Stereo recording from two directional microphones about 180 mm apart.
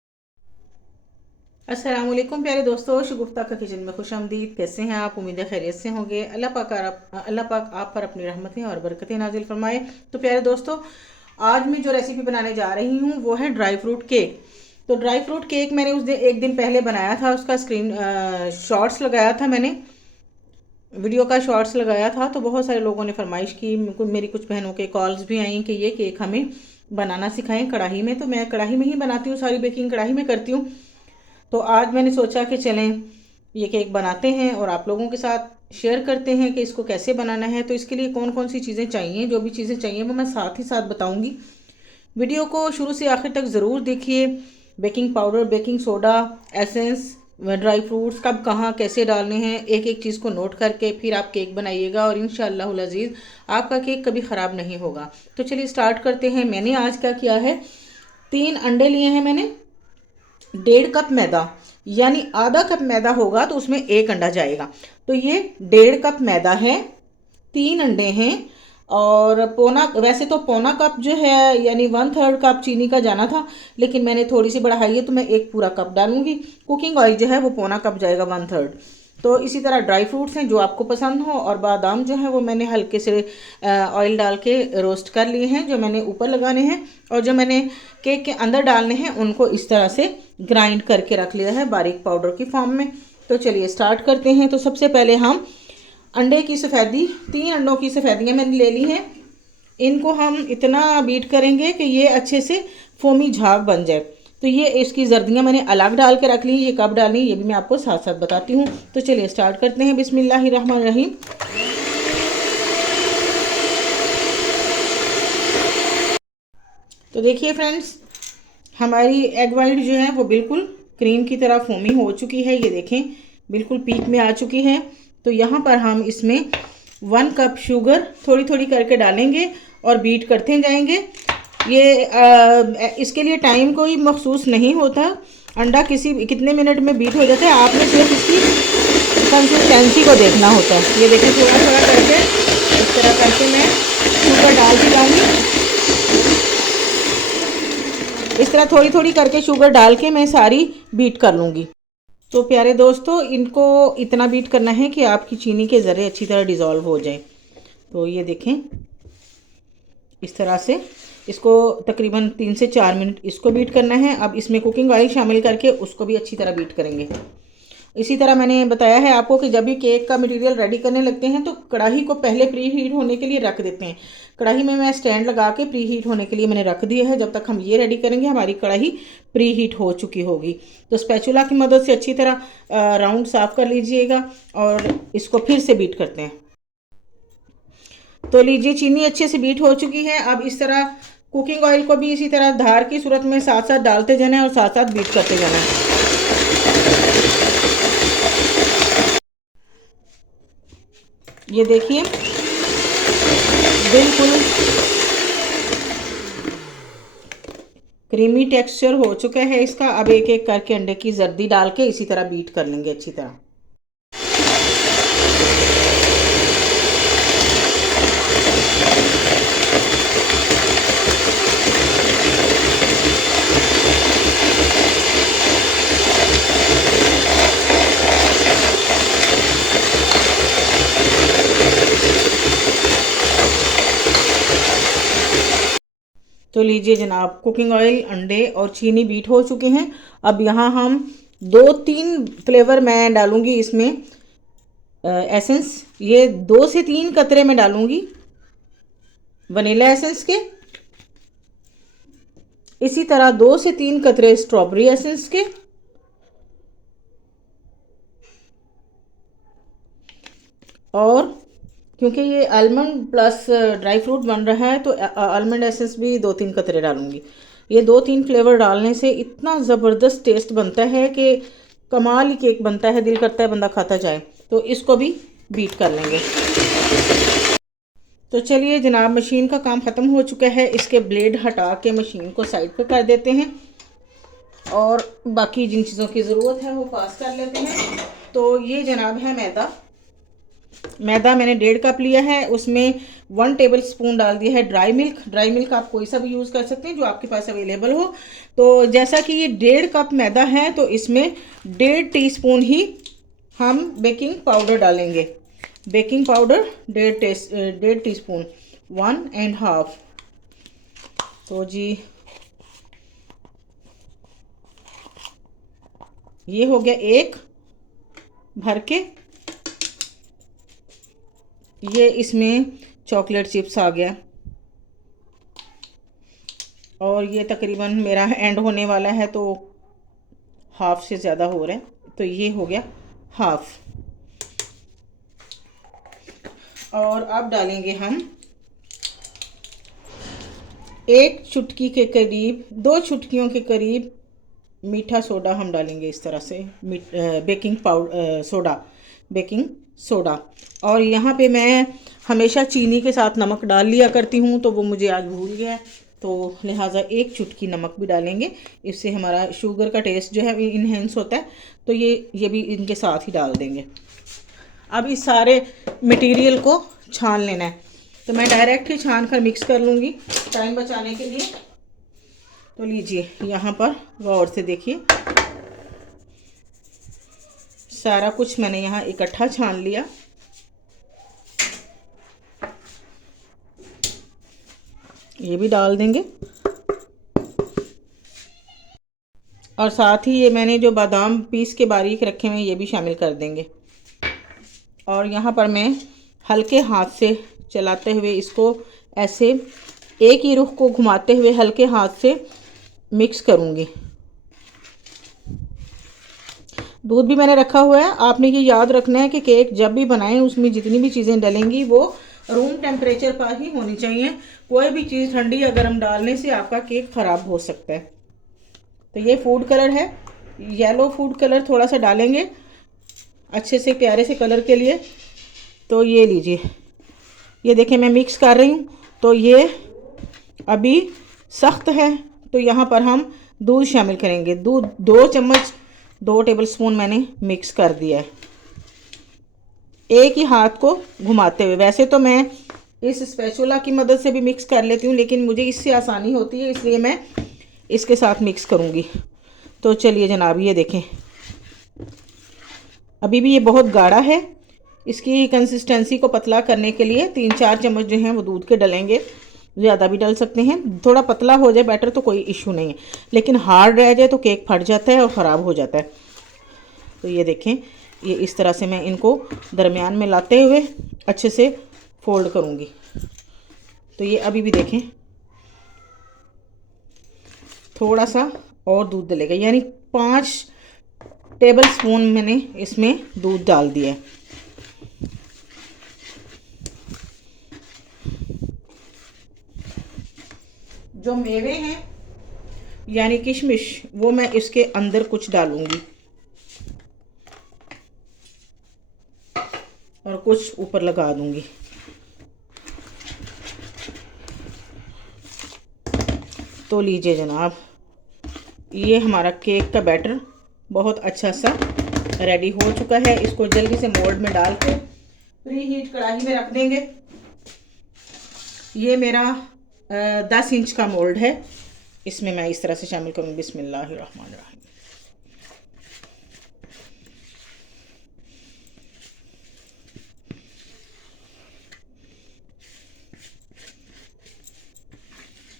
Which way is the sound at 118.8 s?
45° right (ahead or behind).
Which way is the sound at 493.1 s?
45° right (ahead or behind).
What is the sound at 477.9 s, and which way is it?
Speech, 45° right (ahead or behind).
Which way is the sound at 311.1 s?
50° right (ahead or behind).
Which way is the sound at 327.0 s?
45° right (ahead or behind).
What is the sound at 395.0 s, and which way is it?
Speech, 40° right (ahead or behind).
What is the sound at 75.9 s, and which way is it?
Speech, 35° right (ahead or behind).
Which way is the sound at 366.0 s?
60° left (ahead or behind).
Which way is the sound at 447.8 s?
40° right (ahead or behind).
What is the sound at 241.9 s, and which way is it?
Speech, 15° right (ahead or behind).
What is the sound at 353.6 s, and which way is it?
Speech, 45° left (ahead or behind).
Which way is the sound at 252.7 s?
10° right (ahead or behind).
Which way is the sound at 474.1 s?
45° right (ahead or behind).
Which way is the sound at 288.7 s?
55° right (ahead or behind).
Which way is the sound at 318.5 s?
40° right (ahead or behind).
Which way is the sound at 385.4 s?
40° right (ahead or behind).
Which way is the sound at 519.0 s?
50° right (ahead or behind).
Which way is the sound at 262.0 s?
50° right (ahead or behind).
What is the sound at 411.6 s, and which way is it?
Speech, 55° right (ahead or behind).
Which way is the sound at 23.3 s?
10° left (ahead or behind).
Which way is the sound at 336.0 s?
60° right (ahead or behind).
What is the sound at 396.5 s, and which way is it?
Speech, 40° right (ahead or behind).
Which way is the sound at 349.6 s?
40° right (ahead or behind).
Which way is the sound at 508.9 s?
45° right (ahead or behind).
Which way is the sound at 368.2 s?
50° right (ahead or behind).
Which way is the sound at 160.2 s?
45° right (ahead or behind).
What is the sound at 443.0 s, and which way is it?
A woman's voice, 55° right (ahead or behind).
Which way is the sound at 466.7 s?
40° right (ahead or behind).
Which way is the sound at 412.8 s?
75° right (ahead or behind).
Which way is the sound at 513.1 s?
45° right (ahead or behind).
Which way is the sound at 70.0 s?
35° right (ahead or behind).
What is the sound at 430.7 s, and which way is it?
Speech, 40° right (ahead or behind).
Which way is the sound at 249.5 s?
25° right (ahead or behind).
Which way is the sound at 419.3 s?
45° right (ahead or behind).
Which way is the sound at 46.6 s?
10° left (ahead or behind).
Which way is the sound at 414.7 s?
55° right (ahead or behind).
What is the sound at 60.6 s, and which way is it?
Speech, 25° right (ahead or behind).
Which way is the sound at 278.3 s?
25° right (ahead or behind).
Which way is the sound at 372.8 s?
45° right (ahead or behind).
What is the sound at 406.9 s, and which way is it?
Speech, 30° right (ahead or behind).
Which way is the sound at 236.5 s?
30° right (ahead or behind).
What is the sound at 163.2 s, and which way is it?
A woman's voice, 45° right (ahead or behind).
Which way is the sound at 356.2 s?
25° right (ahead or behind).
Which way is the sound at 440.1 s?
40° right (ahead or behind).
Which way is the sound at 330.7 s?
40° right (ahead or behind).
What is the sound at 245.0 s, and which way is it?
Speech, 30° right (ahead or behind).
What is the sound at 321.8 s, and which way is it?
Speech, 45° right (ahead or behind).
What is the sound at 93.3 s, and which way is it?
A woman's voice, 15° right (ahead or behind).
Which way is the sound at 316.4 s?
50° right (ahead or behind).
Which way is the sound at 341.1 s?
55° right (ahead or behind).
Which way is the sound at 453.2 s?
40° right (ahead or behind).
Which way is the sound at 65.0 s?
15° right (ahead or behind).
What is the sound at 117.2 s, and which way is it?
Speech, 25° right (ahead or behind).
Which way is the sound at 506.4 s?
45° right (ahead or behind).